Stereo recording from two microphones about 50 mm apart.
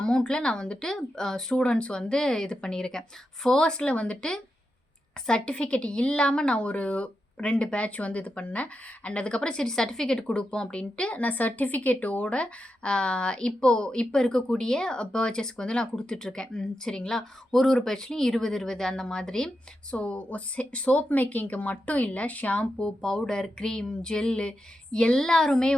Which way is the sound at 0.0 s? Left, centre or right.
Centre.